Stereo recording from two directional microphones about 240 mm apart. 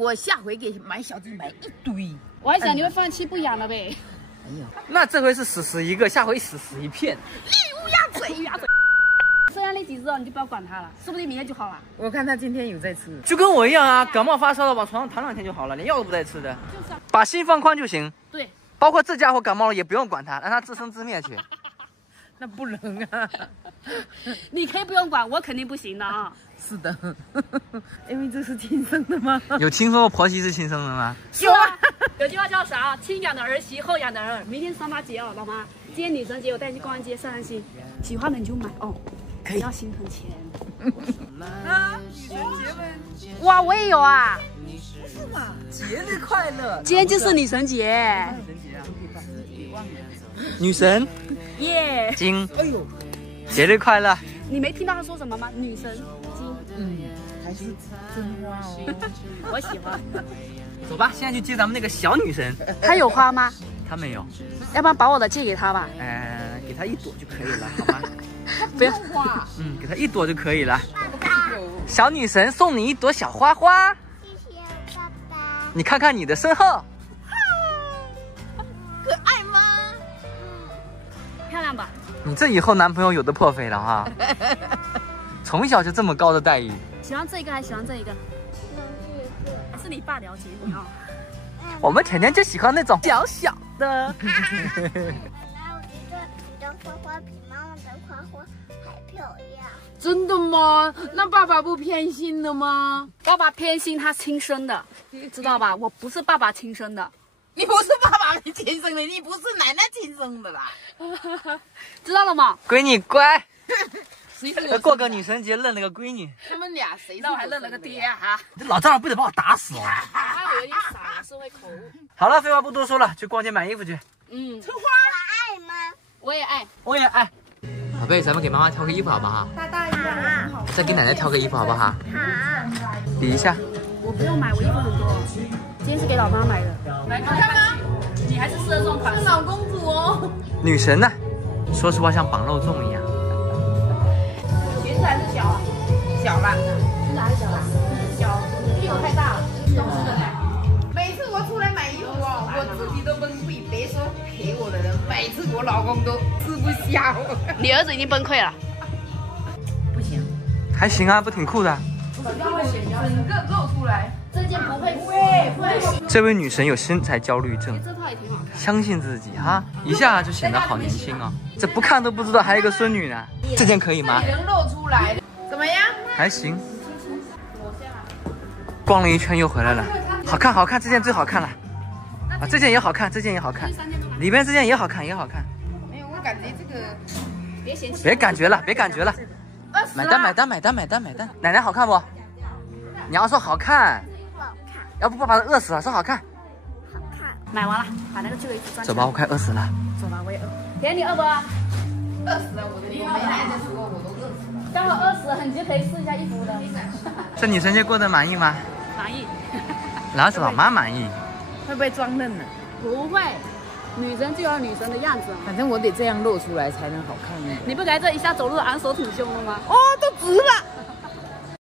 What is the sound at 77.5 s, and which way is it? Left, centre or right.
Dog, centre.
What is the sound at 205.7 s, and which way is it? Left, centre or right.
A man's voice, centre.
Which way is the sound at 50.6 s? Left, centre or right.
Centre.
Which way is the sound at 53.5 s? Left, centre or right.
Centre.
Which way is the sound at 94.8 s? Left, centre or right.
Centre.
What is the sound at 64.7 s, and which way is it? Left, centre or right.
A woman's voice, centre.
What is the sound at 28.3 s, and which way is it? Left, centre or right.
Speech, centre.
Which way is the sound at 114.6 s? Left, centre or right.
Centre.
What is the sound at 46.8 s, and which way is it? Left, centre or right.
A woman's voice, centre.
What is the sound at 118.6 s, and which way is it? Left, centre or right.
Speech, centre.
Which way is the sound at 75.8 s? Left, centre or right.
Centre.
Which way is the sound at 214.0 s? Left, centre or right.
Centre.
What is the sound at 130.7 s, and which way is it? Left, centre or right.
Speech, centre.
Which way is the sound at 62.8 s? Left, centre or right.
Centre.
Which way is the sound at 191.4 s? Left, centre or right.
Centre.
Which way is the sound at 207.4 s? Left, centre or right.
Centre.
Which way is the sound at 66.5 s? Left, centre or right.
Centre.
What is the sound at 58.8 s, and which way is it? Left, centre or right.
A woman's voice, centre.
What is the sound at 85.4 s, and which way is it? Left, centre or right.
Speech, centre.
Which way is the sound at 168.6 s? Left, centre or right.
Centre.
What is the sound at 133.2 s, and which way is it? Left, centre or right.
Speech, centre.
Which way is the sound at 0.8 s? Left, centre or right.
Centre.